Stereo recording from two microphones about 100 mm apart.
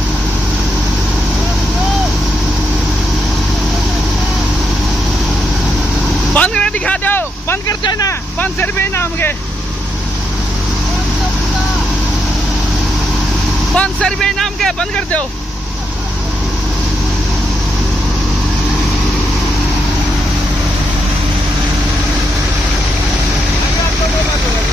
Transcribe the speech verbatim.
बंद कर दिखा दो, बंद कर दो ना, पाँच सौ रुपये इनाम के, पाँच सौ रुपये इनाम के, बंद कर दो।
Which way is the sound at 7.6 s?
40° left (ahead or behind).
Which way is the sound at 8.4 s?
20° left (ahead or behind).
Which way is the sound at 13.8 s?
10° left (ahead or behind).